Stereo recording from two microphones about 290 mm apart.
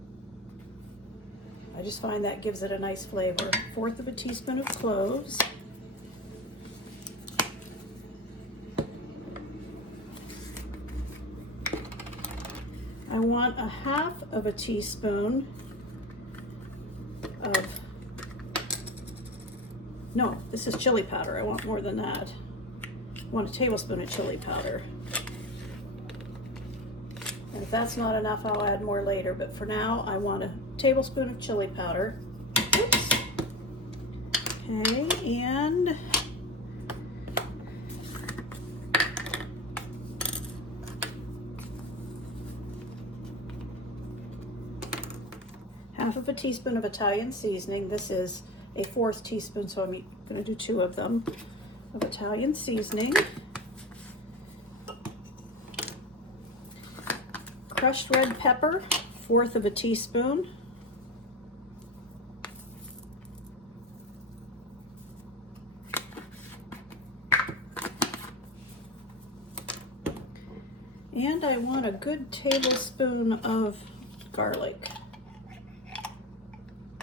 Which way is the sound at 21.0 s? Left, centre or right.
Left.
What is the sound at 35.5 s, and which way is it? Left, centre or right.
Speech, left.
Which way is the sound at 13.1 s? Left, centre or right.
Centre.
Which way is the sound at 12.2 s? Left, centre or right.
Centre.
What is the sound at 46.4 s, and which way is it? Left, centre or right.
Speech, centre.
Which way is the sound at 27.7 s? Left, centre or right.
Centre.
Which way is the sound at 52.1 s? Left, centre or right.
Centre.